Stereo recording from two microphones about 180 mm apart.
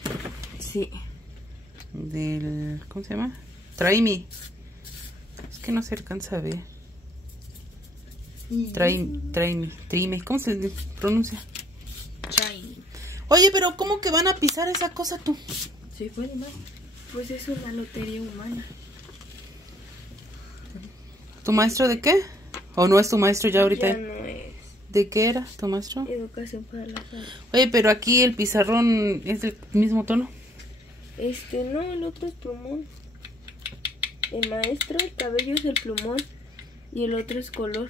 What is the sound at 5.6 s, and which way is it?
Speech, 15° right (ahead or behind).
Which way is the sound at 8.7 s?
15° right (ahead or behind).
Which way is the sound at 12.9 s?
15° right (ahead or behind).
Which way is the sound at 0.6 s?
20° left (ahead or behind).